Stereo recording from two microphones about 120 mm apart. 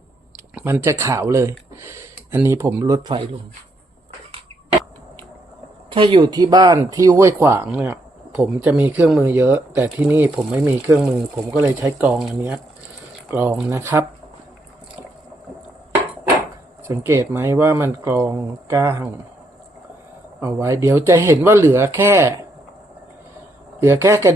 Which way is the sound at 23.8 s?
20° right (ahead or behind).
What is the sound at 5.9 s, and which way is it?
Speech, 45° right (ahead or behind).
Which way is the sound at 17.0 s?
20° right (ahead or behind).